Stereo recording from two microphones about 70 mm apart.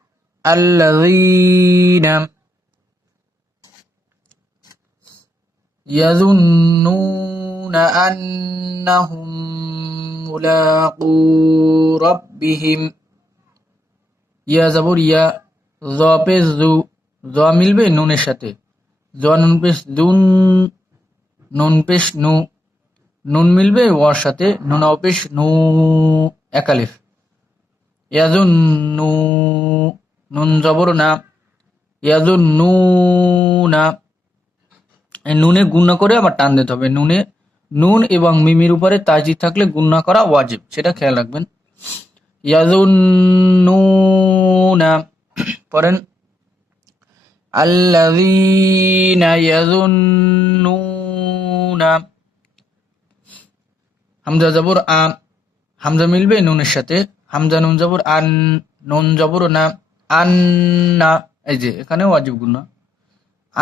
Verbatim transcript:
الذين يظنون أنهم ملاقو ربهم ইয়া জবর ইয়া জ পেশ জু জ মিলবে নুনের সাথে জ নুন পেশ দুন নুন পেশ নু নুন মিলবে ওয়ার সাথে নুন পেশ নু একালিফ ইয়াজুন্নু নুন জবর না ইয়াজুন্নুনা নুনে গুণনা করে আবার টান দিতে হবে নুনে নুন এবং মিমির উপরে তাজি থাকলে গুণনা করা ওয়াজিব সেটা খেয়াল রাখবেন ইয়াজুন্নুনা পড়েন আল্লাযীনা ইয়াজুন্নুনা হামজা জবর আ হামজা মিলবে নুনের সাথে হামজা নুন জবর আন নুন জবর না আন্না এই যে এখানে ওয়াজিব গুণনা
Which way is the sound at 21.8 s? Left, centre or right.
Centre.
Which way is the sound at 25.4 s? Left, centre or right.
Right.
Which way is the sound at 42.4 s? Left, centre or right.
Centre.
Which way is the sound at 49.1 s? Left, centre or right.
Centre.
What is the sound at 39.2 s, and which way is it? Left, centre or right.
Mantra, centre.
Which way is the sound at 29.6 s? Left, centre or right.
Centre.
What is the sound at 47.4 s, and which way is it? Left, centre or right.
Mantra, right.